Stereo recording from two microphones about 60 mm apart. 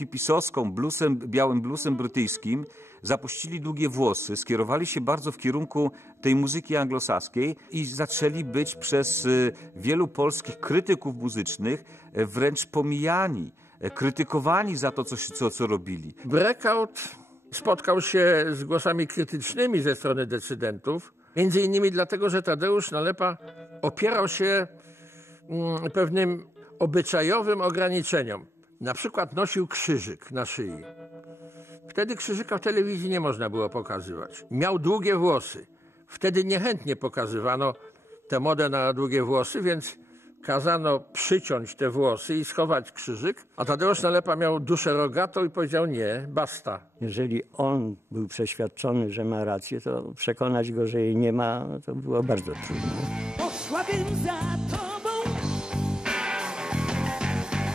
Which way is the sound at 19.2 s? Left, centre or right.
Right.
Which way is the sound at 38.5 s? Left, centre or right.
Right.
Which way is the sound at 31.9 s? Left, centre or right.
Right.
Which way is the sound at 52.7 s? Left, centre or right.
Centre.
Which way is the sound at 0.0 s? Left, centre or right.
Right.